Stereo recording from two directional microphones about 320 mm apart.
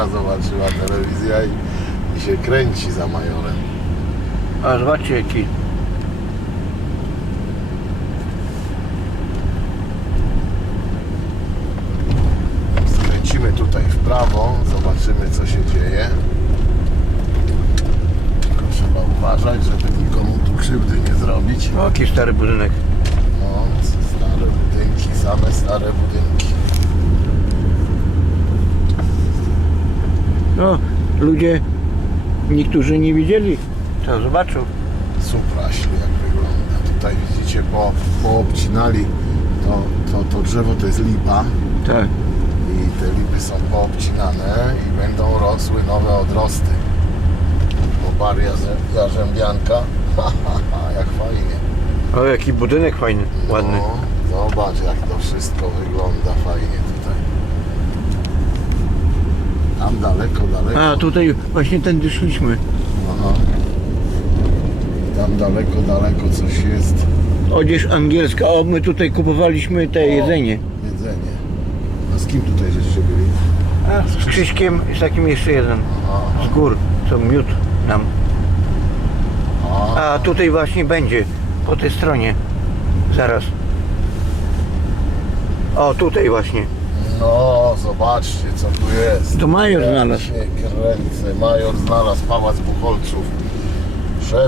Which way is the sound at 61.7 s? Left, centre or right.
Centre.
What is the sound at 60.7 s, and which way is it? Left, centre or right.
Speech, right.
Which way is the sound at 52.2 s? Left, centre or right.
Centre.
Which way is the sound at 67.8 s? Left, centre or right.
Right.